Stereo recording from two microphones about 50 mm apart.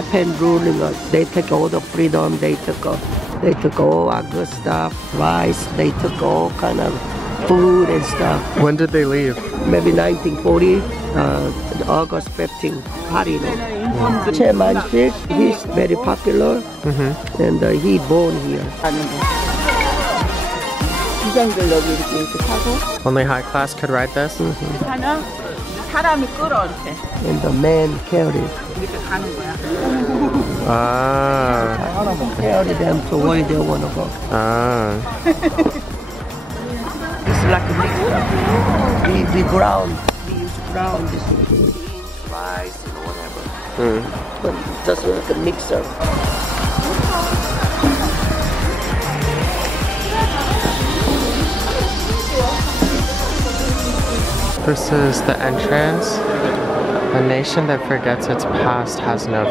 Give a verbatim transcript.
Japan ruling us. They took all the freedom. They took all, they took all our good stuff, rice. They took all kind of food and stuff. When did they leave? Maybe nineteen forty, uh, August fifteenth. Harino. Chairmanship, he's very popular, mm-hmm. and uh, he born here. Only high class could ride this? Mm-hmm. And the man carried. Ah. Carry them to where they want to go. Ah. It's like a mixture. We, we ground, we use ground this beans, rice, and whatever. Mm. But just like a mixer. This is the entrance. A nation that forgets its past has no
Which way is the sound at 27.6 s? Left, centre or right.
Left.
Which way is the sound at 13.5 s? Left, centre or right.
Centre.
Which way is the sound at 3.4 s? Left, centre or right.
Centre.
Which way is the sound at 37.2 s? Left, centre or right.
Centre.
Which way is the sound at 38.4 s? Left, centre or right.
Centre.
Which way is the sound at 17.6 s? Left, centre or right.
Right.